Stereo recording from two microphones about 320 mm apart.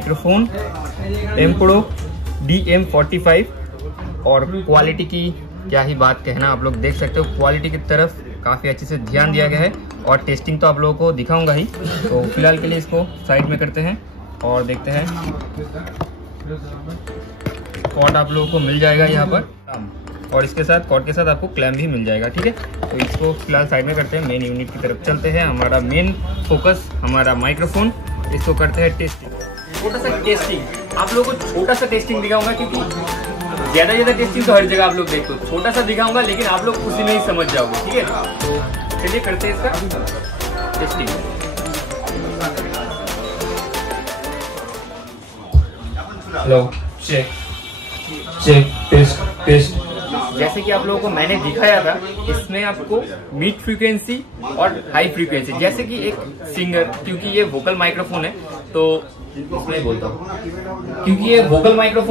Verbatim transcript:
Microphone एमप्रो D M forty five और quality की क्या ही बात कहना, आप लोग देख सकते हो क्वालिटी की तरफ काफ़ी अच्छे से ध्यान दिया गया है और टेस्टिंग तो आप लोगों को दिखाऊंगा ही। तो फिलहाल के लिए इसको साइड में करते हैं और देखते हैं। कॉर्ड आप लोगों को मिल जाएगा यहाँ पर और इसके साथ कॉर्ड के साथ आपको क्लैम्प भी मिल जाएगा, ठीक है। तो इसको फिलहाल साइड में करते हैं, मेन यूनिट की तरफ चलते हैं। हमारा मेन फोकस हमारा माइक्रोफोन, इसको करते हैं टेस्टिंग। छोटा सा टेस्टिंग आप लोगों को छोटा सा टेस्टिंग दिखाऊंगा क्योंकि ज़्यादा ज़्यादा टेस्टिंग तो हर जगह आप लोग देखते हो, छोटा सा दिखाऊंगा लेकिन आप लोग उसी में ही समझ जाओगे, ठीक है। तो चलिए करते हैं इसका testing. Hello, check check test test. जैसे कि आप लोगों को मैंने दिखाया था, इसमें आपको मिड फ्रीक्वेंसी और हाई फ्रीक्वेंसी, जैसे कि एक सिंगर, क्योंकि ये वोकल माइक्रोफोन है तो इसमें बोलता हूँ, क्योंकि ये वोकल माइक्रोफोन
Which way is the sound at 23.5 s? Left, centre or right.
Left.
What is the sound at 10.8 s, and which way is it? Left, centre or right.
Speech, left.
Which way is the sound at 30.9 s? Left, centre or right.
Centre.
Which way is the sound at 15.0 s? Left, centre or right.
Centre.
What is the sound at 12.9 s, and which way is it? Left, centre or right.
Speech, left.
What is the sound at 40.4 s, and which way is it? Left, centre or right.
Music, centre.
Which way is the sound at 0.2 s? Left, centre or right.
Left.